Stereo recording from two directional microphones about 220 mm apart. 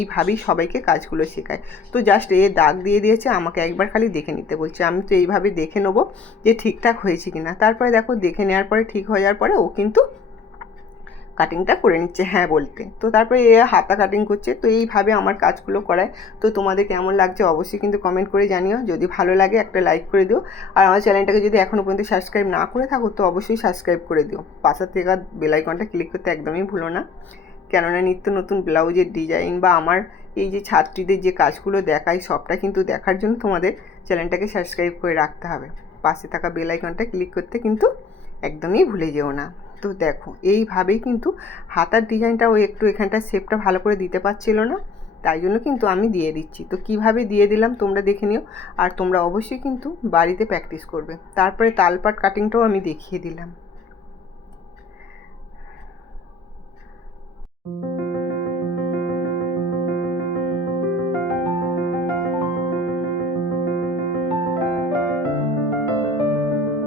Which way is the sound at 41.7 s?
10° left (ahead or behind).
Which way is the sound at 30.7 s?
30° left (ahead or behind).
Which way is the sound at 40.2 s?
10° left (ahead or behind).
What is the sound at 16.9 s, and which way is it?
Speech, 25° left (ahead or behind).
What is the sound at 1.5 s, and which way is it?
Speech, 10° left (ahead or behind).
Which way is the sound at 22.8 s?
15° left (ahead or behind).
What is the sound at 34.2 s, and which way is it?
A woman's voice, 30° left (ahead or behind).